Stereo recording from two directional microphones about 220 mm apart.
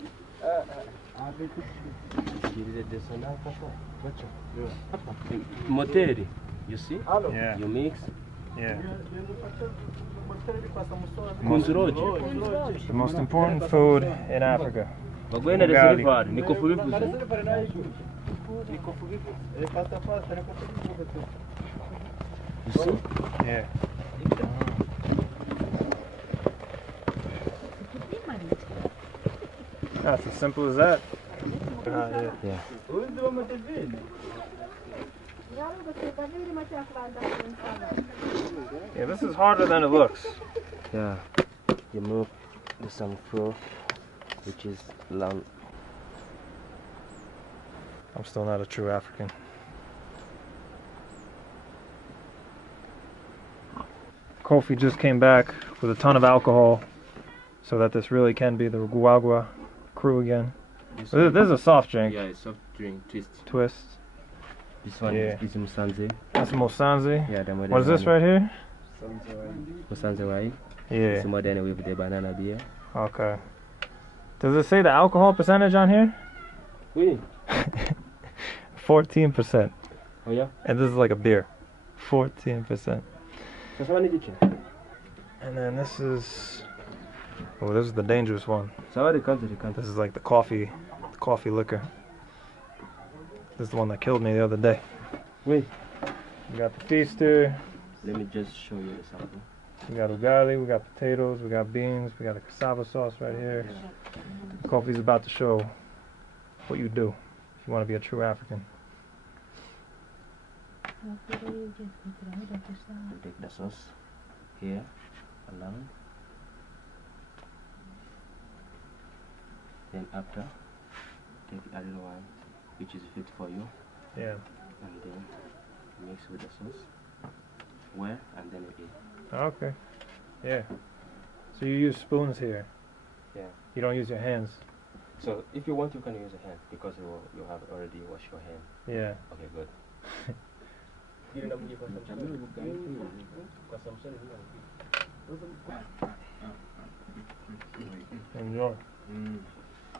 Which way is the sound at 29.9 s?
5° left (ahead or behind).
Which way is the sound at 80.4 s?
5° left (ahead or behind).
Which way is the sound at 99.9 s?
15° left (ahead or behind).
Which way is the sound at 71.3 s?
20° right (ahead or behind).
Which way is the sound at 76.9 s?
10° left (ahead or behind).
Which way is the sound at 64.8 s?
5° left (ahead or behind).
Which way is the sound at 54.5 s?
5° left (ahead or behind).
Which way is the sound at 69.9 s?
10° left (ahead or behind).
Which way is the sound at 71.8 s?
15° left (ahead or behind).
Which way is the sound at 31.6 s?
5° left (ahead or behind).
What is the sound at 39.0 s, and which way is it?
Speech, 5° left (ahead or behind).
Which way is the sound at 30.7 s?
15° left (ahead or behind).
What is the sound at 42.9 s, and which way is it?
Speech, 5° left (ahead or behind).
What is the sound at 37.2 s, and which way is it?
Speech, 5° left (ahead or behind).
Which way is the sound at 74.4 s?
5° left (ahead or behind).